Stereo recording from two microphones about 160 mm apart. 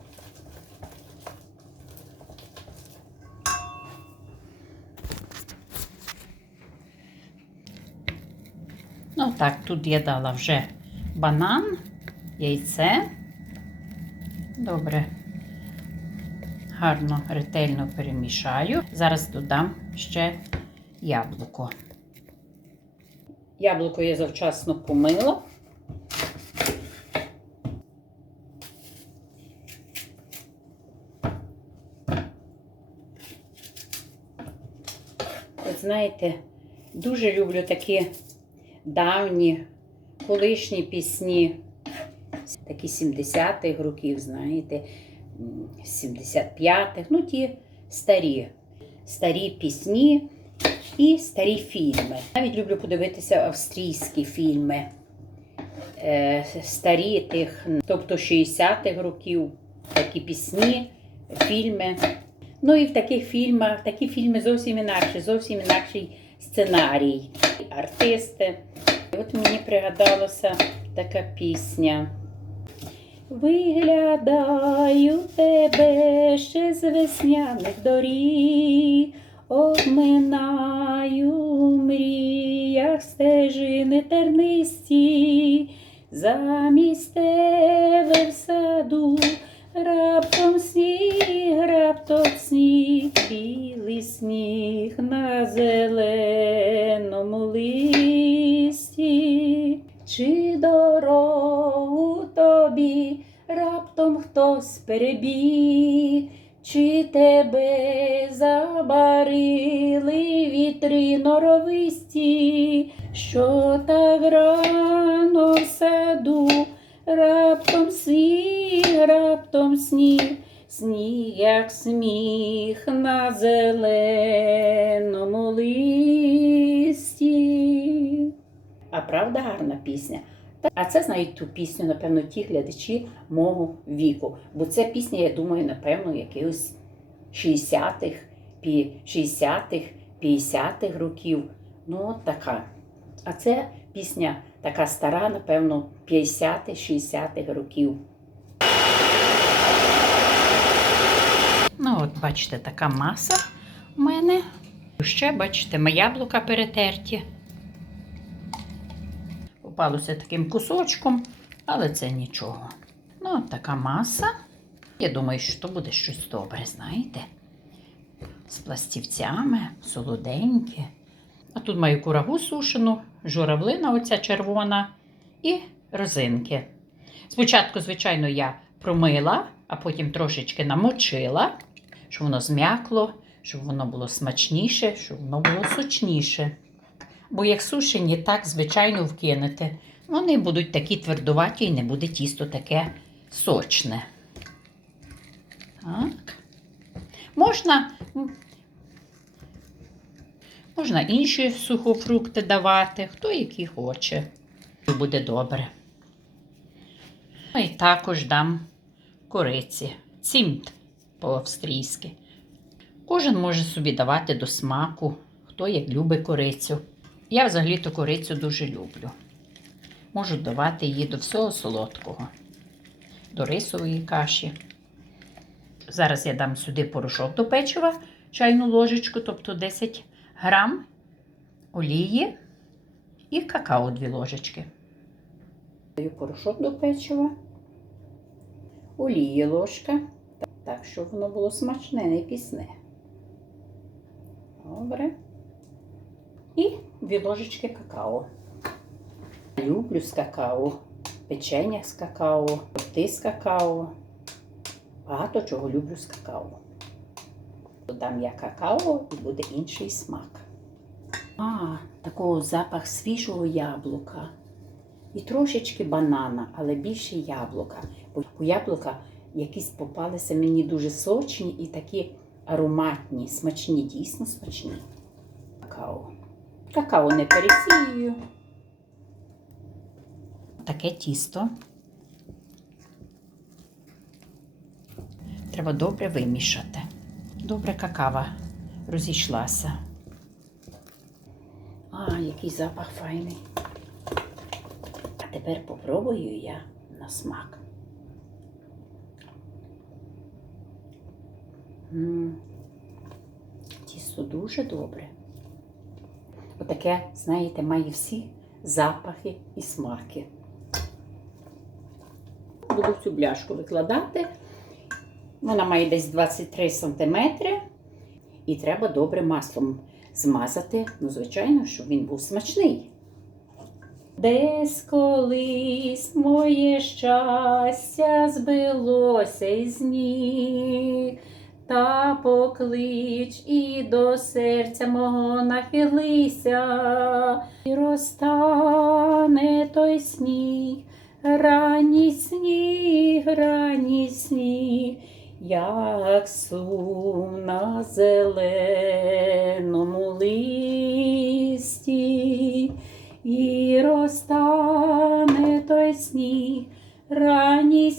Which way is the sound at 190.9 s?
Centre (ahead or behind).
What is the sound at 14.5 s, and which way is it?
Speech, 10° left (ahead or behind).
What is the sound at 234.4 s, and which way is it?
Speech, 90° left.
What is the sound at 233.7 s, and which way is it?
Speech, centre (ahead or behind).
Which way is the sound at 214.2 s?
30° left (ahead or behind).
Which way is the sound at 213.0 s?
5° left (ahead or behind).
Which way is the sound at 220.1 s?
5° left (ahead or behind).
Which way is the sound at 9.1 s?
5° left (ahead or behind).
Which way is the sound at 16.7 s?
Centre (ahead or behind).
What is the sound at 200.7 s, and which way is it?
Speech, centre (ahead or behind).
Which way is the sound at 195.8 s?
5° left (ahead or behind).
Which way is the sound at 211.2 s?
10° left (ahead or behind).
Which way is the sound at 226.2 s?
5° left (ahead or behind).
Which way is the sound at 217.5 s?
Centre (ahead or behind).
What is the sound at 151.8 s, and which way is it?
A woman's voice, 10° left (ahead or behind).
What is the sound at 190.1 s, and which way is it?
A woman's voice, centre (ahead or behind).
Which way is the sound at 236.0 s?
Centre (ahead or behind).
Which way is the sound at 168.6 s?
10° left (ahead or behind).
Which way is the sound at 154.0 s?
5° left (ahead or behind).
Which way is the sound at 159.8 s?
10° left (ahead or behind).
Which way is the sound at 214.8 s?
5° left (ahead or behind).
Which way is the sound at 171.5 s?
5° left (ahead or behind).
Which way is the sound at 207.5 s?
10° left (ahead or behind).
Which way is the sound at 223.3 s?
5° left (ahead or behind).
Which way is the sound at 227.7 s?
Centre (ahead or behind).